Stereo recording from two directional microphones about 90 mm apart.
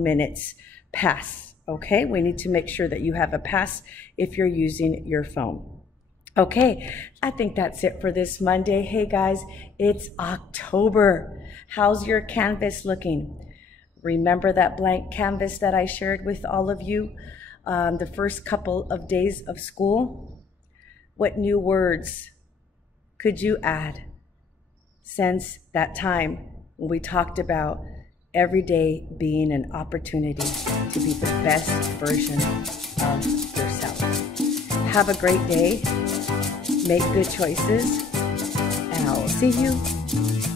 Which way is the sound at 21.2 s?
20° left (ahead or behind).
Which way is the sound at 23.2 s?
20° left (ahead or behind).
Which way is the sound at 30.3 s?
Centre (ahead or behind).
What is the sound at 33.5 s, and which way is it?
Music, 5° left (ahead or behind).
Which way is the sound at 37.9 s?
Centre (ahead or behind).